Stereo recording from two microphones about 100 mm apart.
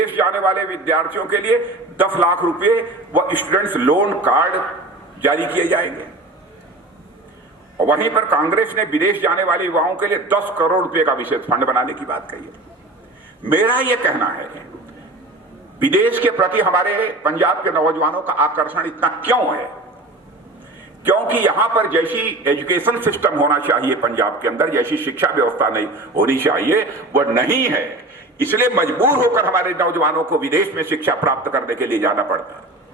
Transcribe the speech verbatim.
जाने वाले विद्यार्थियों के लिए दस लाख रुपए व स्टूडेंट्स लोन कार्ड जारी किए जाएंगे। और वहीं पर कांग्रेस ने विदेश जाने वाले युवाओं के लिए दस करोड़ रुपए का विशेष फंड बनाने की बात कही है। मेरा यह कहना है, विदेश के प्रति हमारे पंजाब के नौजवानों का आकर्षण इतना क्यों है? क्योंकि यहां पर जैसी एजुकेशन सिस्टम होना चाहिए पंजाब के अंदर, जैसी शिक्षा व्यवस्था नहीं होनी चाहिए, वह नहीं है। इसलिए मजबूर होकर हमारे नौजवानों को विदेश में शिक्षा प्राप्त करने के लिए जाना पड़ता है।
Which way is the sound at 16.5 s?
20° right (ahead or behind).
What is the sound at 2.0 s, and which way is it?
A man's voice, 20° right (ahead or behind).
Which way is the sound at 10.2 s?
20° right (ahead or behind).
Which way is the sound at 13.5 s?
20° right (ahead or behind).